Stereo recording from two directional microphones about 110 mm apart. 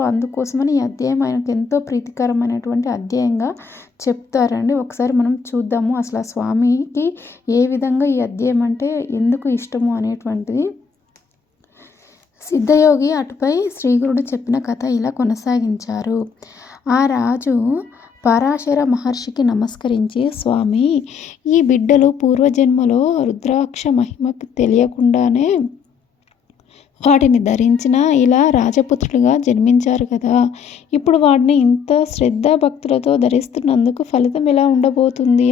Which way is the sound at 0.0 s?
25° left (ahead or behind).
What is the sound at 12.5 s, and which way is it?
Speech, 25° left (ahead or behind).